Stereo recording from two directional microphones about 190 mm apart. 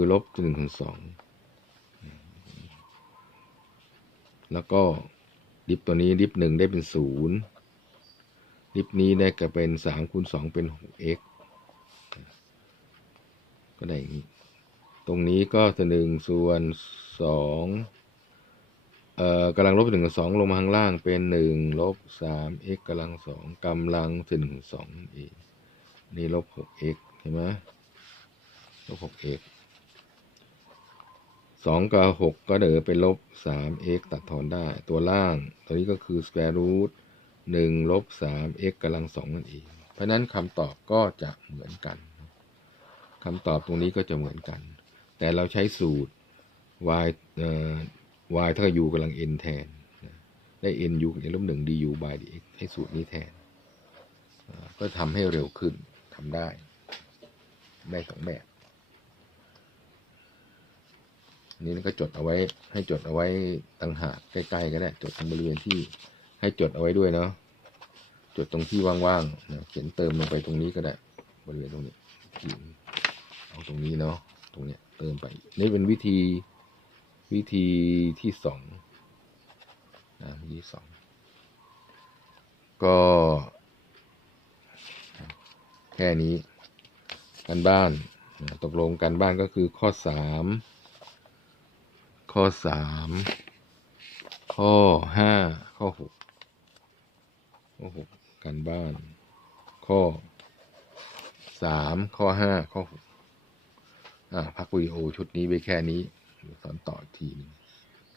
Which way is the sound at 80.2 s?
30° left (ahead or behind).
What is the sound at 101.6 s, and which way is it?
Speech, 25° left (ahead or behind).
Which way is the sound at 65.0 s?
30° left (ahead or behind).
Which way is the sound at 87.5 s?
25° left (ahead or behind).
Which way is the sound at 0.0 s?
45° left (ahead or behind).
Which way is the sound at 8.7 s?
40° left (ahead or behind).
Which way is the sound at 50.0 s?
40° left (ahead or behind).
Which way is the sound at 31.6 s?
40° left (ahead or behind).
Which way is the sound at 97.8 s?
35° left (ahead or behind).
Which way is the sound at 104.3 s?
20° left (ahead or behind).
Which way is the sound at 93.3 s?
50° left (ahead or behind).